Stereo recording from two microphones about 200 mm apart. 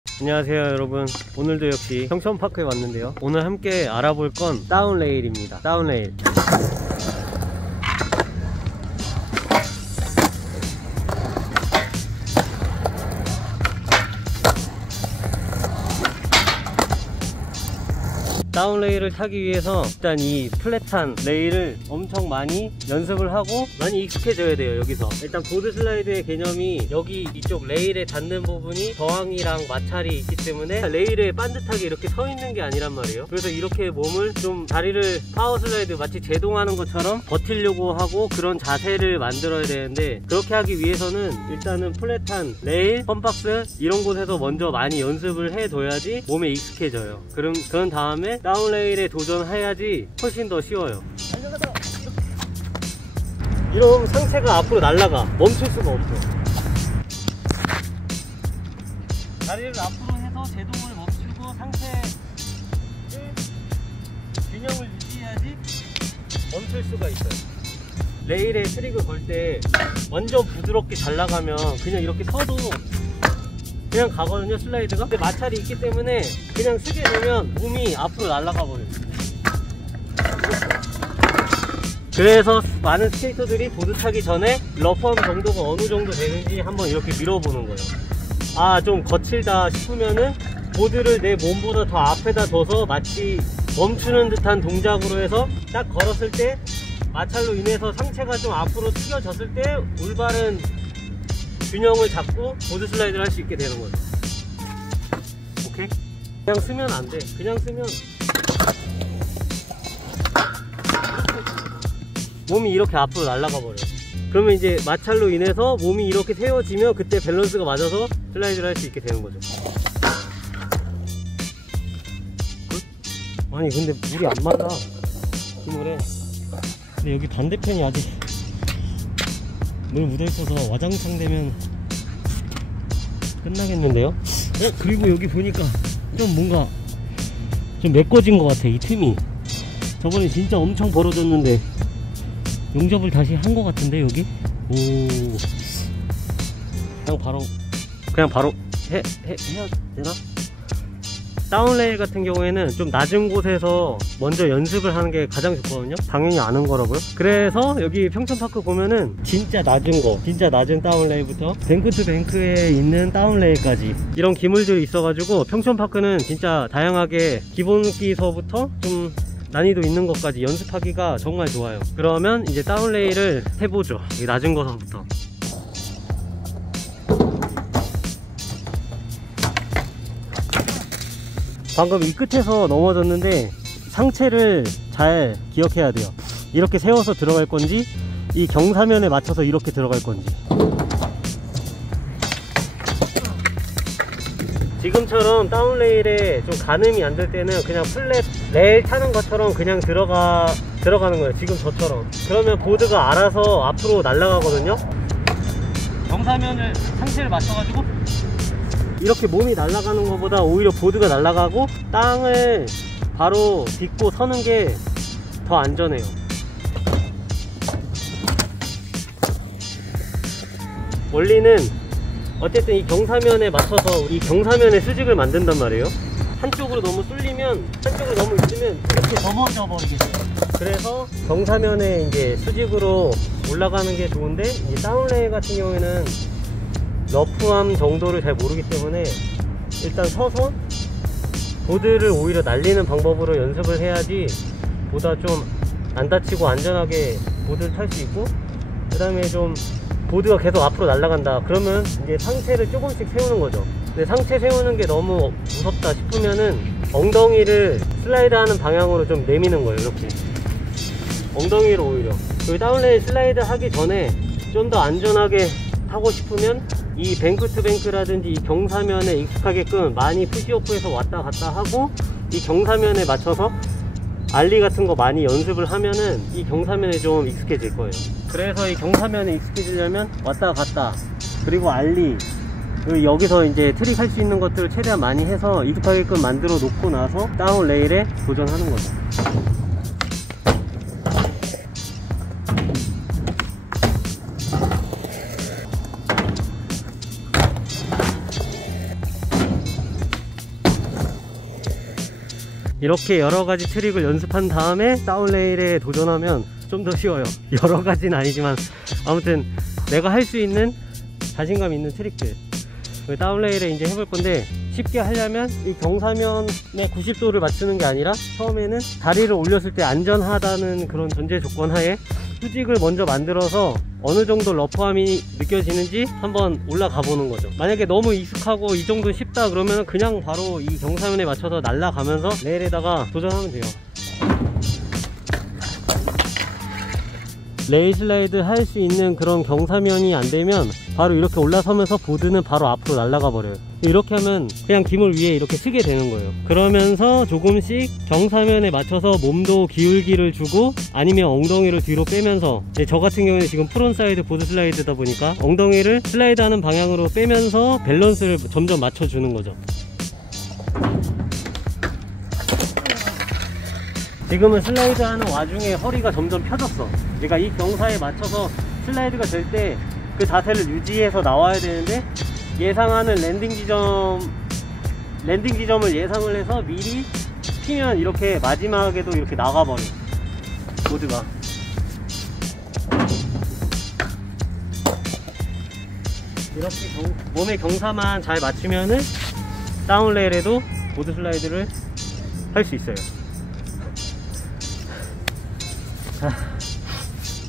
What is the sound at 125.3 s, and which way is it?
Music, centre (ahead or behind).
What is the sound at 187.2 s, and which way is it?
Speech, 25° right (ahead or behind).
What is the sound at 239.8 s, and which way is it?
Speech, centre (ahead or behind).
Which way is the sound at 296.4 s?
Centre (ahead or behind).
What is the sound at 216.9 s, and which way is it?
Music, 20° right (ahead or behind).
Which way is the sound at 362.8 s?
45° right (ahead or behind).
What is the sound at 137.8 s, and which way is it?
Speech, 35° left (ahead or behind).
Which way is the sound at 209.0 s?
15° right (ahead or behind).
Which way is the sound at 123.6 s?
15° left (ahead or behind).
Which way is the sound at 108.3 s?
20° right (ahead or behind).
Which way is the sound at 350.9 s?
35° left (ahead or behind).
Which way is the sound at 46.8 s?
10° left (ahead or behind).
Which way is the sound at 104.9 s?
Centre (ahead or behind).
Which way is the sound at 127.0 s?
40° left (ahead or behind).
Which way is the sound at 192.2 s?
5° left (ahead or behind).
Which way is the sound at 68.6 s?
5° left (ahead or behind).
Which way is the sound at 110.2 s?
15° right (ahead or behind).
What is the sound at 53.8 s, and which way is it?
Speech, 20° left (ahead or behind).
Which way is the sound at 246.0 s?
10° right (ahead or behind).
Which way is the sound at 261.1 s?
Centre (ahead or behind).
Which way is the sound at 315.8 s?
20° left (ahead or behind).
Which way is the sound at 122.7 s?
Centre (ahead or behind).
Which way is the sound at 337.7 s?
25° left (ahead or behind).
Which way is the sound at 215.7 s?
15° right (ahead or behind).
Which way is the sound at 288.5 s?
Centre (ahead or behind).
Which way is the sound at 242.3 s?
15° right (ahead or behind).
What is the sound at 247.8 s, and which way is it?
Speech, centre (ahead or behind).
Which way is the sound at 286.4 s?
Centre (ahead or behind).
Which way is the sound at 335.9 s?
25° right (ahead or behind).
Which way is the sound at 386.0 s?
Centre (ahead or behind).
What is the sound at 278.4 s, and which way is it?
Speech, 5° right (ahead or behind).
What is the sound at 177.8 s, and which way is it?
Music, centre (ahead or behind).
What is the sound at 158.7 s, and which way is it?
Speech, 15° right (ahead or behind).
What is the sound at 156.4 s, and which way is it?
Speech, 15° right (ahead or behind).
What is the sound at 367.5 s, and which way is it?
Speech, centre (ahead or behind).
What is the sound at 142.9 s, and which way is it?
Speech, 40° left (ahead or behind).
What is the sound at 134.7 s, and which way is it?
Speech, 50° left (ahead or behind).